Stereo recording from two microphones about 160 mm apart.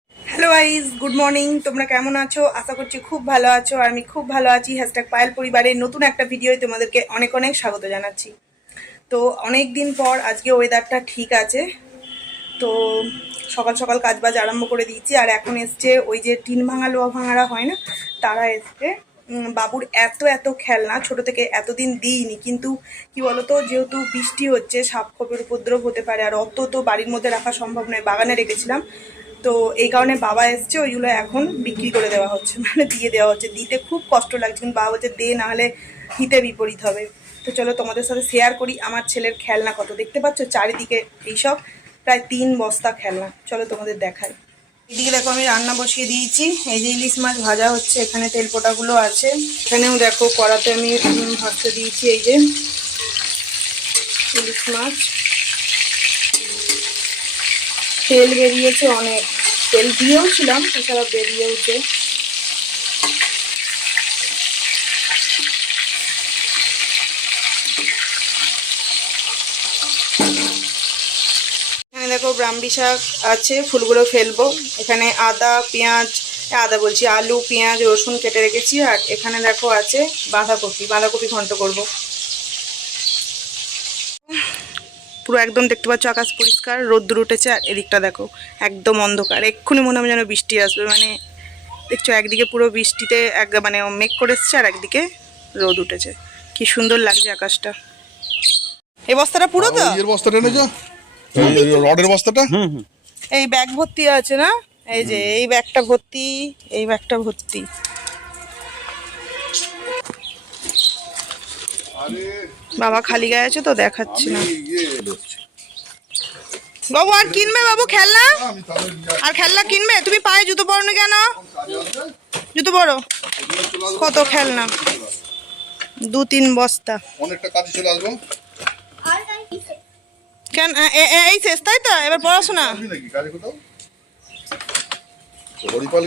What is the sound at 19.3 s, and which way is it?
Speech, 20° left (ahead or behind).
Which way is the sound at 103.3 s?
5° right (ahead or behind).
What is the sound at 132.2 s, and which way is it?
A woman's voice, 10° right (ahead or behind).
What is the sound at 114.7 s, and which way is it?
Speech, 55° left (ahead or behind).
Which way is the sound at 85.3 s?
5° left (ahead or behind).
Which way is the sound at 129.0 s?
65° right (ahead or behind).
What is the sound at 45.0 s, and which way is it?
A woman's voice, centre (ahead or behind).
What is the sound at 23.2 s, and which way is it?
Speech, 15° left (ahead or behind).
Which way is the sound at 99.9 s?
75° left (ahead or behind).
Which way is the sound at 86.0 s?
10° right (ahead or behind).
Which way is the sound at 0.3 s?
10° left (ahead or behind).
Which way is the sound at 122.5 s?
10° left (ahead or behind).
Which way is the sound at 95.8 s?
10° left (ahead or behind).